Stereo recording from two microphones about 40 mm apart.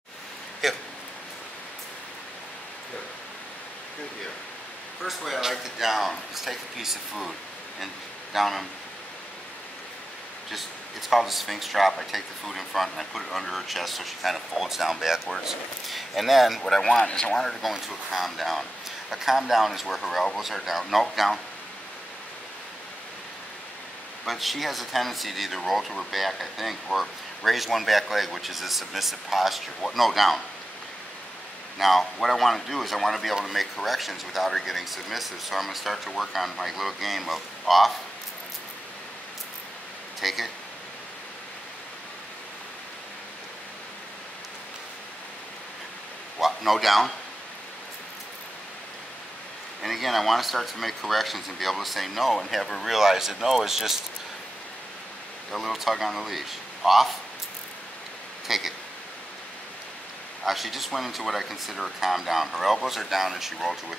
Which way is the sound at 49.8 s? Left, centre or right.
Centre.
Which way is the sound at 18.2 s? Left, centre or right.
Centre.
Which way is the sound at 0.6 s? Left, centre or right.
Centre.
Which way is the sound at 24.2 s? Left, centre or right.
Centre.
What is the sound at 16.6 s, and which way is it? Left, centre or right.
Speech, centre.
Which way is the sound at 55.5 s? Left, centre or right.
Centre.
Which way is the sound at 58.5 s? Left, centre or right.
Centre.